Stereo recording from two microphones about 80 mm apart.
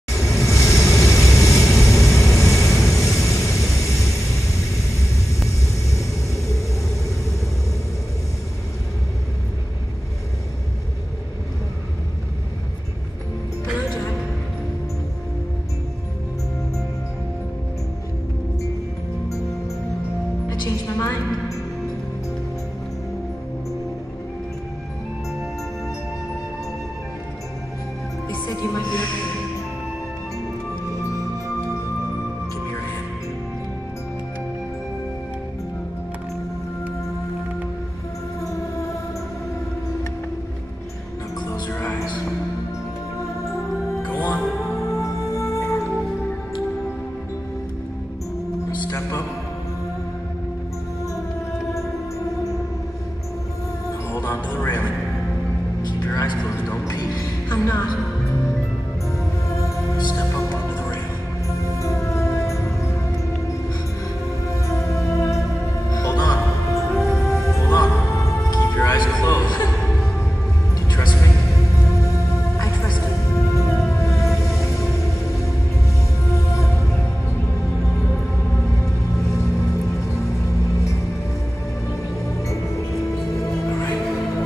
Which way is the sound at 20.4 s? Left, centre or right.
Left.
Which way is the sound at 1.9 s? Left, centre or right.
Left.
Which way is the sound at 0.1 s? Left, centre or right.
Left.